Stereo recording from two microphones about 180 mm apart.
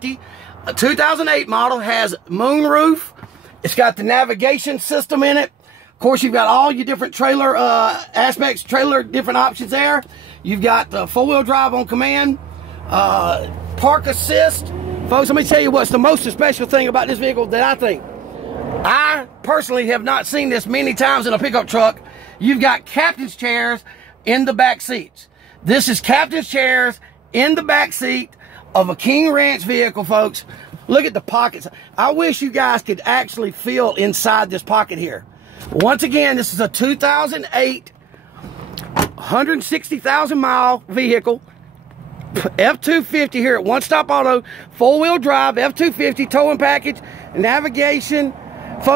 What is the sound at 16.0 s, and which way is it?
Speech, 45° right (ahead or behind).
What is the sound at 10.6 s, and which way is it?
Music, 25° right (ahead or behind).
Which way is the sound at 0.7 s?
Centre (ahead or behind).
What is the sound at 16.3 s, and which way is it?
Speech, 40° right (ahead or behind).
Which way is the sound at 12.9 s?
30° right (ahead or behind).